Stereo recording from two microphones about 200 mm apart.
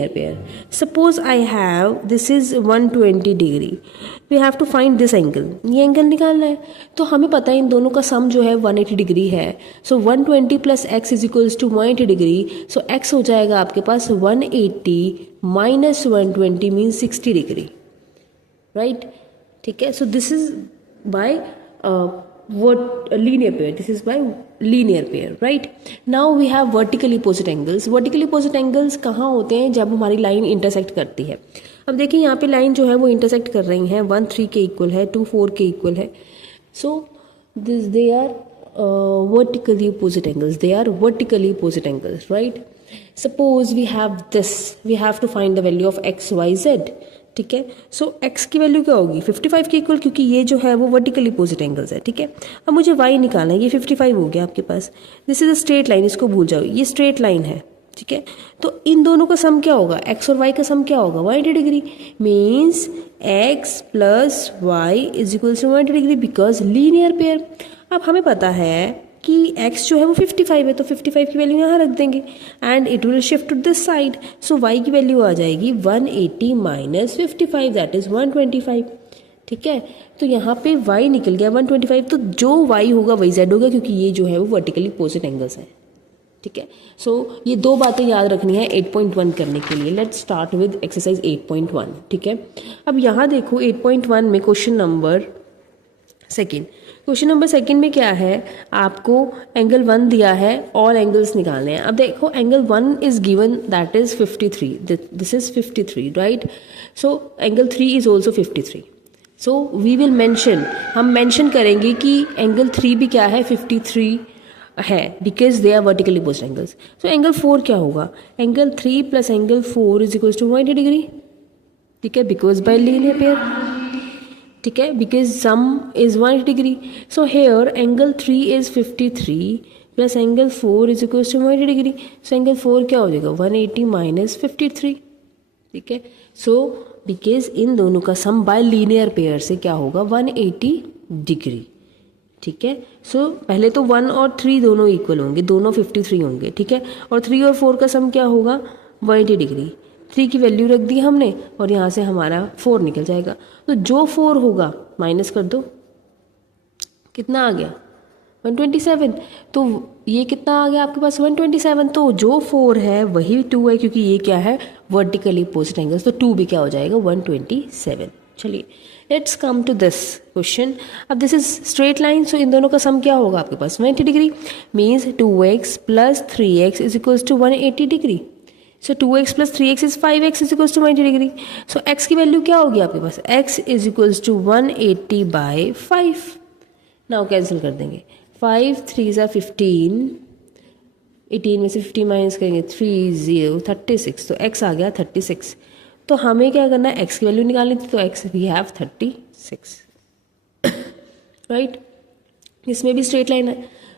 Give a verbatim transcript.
pair. Suppose I have, this is one twenty degree, we have to find this angle. ये angle निकालना है, तो हमें पता है इन दोनों का सम जो है one eighty डिग्री है. सो one twenty plus x is equals to one eighty degree. So x हो जाएगा आपके पास one eighty minus one twenty means sixty degree, right. ठीक है, so this is by what linear pair, this is by linear pair, right. Now we have vertically opposite angles. vertically opposite angles कहाँ होते हैं? जब हमारी line intersect करती है. अब देखिए यहाँ पे लाइन जो है वो इंटरसेक्ट कर रही हैं, वन थ्री के इक्वल है, टू फोर के इक्वल है. So this they are vertically opposite angles, they are vertically opposite angles, right. Suppose we have this, we have to find the value of x, y, z. ठीक है, सो so, x की value क्या होगी? fifty-five के equal, क्योंकि ये जो है वो वर्टिकली अपोजिट एंगल्स है. ठीक है, अब मुझे y निकालना है. ये fifty-five हो गया आपके पास. This is a straight line, इसको भूल जाओ, ये स्ट्रेट लाइन है. ठीक है, तो इन दोनों का सम क्या होगा? x और y का सम क्या होगा? one eighty degree. Means x plus Y is equal to one eighty degree because linear pair. अब हमें पता है कि x जो है वो fifty-five है, तो fifty-five की वैल्यू यहाँ रख देंगे and it will shift to this side. So y की वैल्यू आ जाएगी one eighty minus fifty-five, that is one twenty-five. ठीक है, तो यहाँ पे y निकल गया one twenty-five. तो जो y होगा वही z होगा, क्योंकि ये जो है वो वर्टिकली अपोजिट एंगल्स है. ठीक है, सो so, ये दो बातें याद रखनी है eight point one करने के लिए. Let's start with exercise eight point one. ठीक है, अब यहाँ देखो eight point one में question number second, question number second में क्या है? आपको एंगल वन दिया है, ऑल एंगल्स निकालने हैं. अब देखो angle one is given, that is fifty-three, this is fifty-three, right. So angle three is also fifty-three. So we will mention, हम मेंशन करेंगे कि एंगल थ्री भी क्या है? fifty-three है, because they are vertically opposite angles. So angle four क्या होगा? Angle three plus angle four is equal to one eighty degree. ठीक है, बिकॉज बाय लीनियर पेयर. ठीक है, because some is one eighty degree. So here angle three is fifty-three plus angle four is equal to one eighty degree. So angle four क्या हो जाएगा? one eighty minus fifty-three. ठीक है, so because in दोनों का सम bye linear pair से क्या होगा? one eighty degree. ठीक है, सो so, पहले तो वन और थ्री दोनों इक्वल होंगे, दोनों fifty-three होंगे. ठीक है, और थ्री और फोर का सम क्या होगा? one eighty degree. थ्री की वैल्यू रख दी हमने और यहाँ से हमारा फोर निकल जाएगा. तो जो फोर होगा माइनस कर दो, कितना आ गया? one twenty-seven. तो ये कितना आ गया आपके पास? one twenty-seven. तो जो फोर है वही टू है, क्योंकि ये क्या है? Vertically opposite angles. तो टू भी क्या हो जाएगा? one twenty-seven. चलिए let's come to this question. अब दिस इज स्ट्रेट लाइन, सो इन दोनों का सम क्या होगा आपके पास? ninety degree. Means to x plus three x is equals to one eighty degree. So to x plus three x is five x is equals to ninety degree. So x की value क्या होगी आपके पास? x is equals to one eighty by five. Now cancel कर देंगे. Five three ज़ा fifteen, eighteen में से fifteen minus करेंगे, थ्री जीरो थर्टी सिक्स. तो x आ गया थर्टी सिक्स. तो हमें क्या करना है? x की वैल्यू निकालनी थी, तो x we have thirty six, right. इसमें भी स्ट्रेट लाइन है,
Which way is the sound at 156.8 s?
45° right (ahead or behind).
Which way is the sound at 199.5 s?
60° right (ahead or behind).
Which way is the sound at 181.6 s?
45° right (ahead or behind).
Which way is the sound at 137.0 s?
55° right (ahead or behind).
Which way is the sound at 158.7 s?
40° right (ahead or behind).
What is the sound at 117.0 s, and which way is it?
Speech, 50° right (ahead or behind).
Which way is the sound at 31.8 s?
50° right (ahead or behind).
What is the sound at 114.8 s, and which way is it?
Speech, 55° right (ahead or behind).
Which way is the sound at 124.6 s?
50° right (ahead or behind).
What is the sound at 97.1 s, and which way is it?
A woman's voice, 55° right (ahead or behind).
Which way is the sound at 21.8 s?
45° right (ahead or behind).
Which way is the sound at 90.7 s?
30° right (ahead or behind).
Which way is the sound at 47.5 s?
55° right (ahead or behind).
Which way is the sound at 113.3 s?
40° right (ahead or behind).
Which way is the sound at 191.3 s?
35° right (ahead or behind).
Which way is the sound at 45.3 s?
30° right (ahead or behind).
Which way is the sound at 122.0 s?
45° right (ahead or behind).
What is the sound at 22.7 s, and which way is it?
A woman's voice, 40° right (ahead or behind).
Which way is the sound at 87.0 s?
25° right (ahead or behind).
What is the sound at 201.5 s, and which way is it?
Speech, 35° right (ahead or behind).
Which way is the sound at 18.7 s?
30° right (ahead or behind).